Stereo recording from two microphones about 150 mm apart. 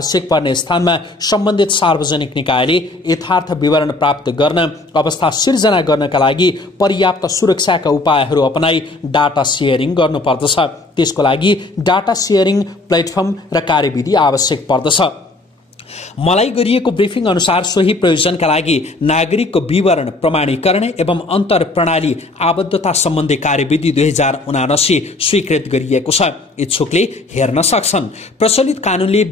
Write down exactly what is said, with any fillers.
आवश्यक पर्ने स्थानमा सम्बन्धित सार्वजनिक निकायले यथार्थ विवरण प्राप्त गर्न अवस्था सिर्जना गर्नका लागि पर्याप्त सुरक्षाका उपायहरू अपनाई डाटा शेयरिङ गर्नुपर्दछ। त्यसको लागि डाटा शेयरिङ प्लेटफर्म र कार्यविधि आवश्यक पर्दछ। मलाई गरिएको ब्रिफिङ अनुसार सोही प्रयोजनका लागि नागरिकको विवरण प्रमाणीकरण एवं अन्तर प्रणाली आबद्धता सम्बन्धी कार्यविधि दुई हजार उनासी स्वीकृत गरिएको छ। इच्छुकले हेर्न सक्छन्। प्रचलित कानूनले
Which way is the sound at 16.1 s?
45° left (ahead or behind).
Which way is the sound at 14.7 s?
35° left (ahead or behind).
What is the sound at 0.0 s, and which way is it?
Speech, 25° left (ahead or behind).